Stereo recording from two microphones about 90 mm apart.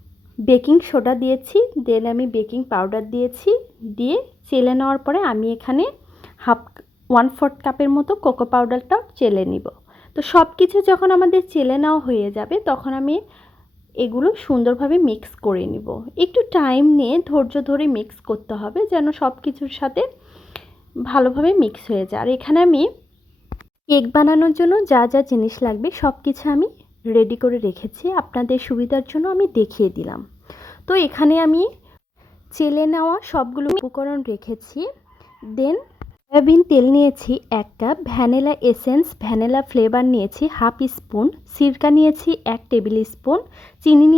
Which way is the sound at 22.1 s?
10° left (ahead or behind).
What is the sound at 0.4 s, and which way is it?
Speech, 25° left (ahead or behind).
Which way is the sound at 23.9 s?
45° left (ahead or behind).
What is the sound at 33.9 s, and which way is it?
A woman's voice, 30° left (ahead or behind).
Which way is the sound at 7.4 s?
15° left (ahead or behind).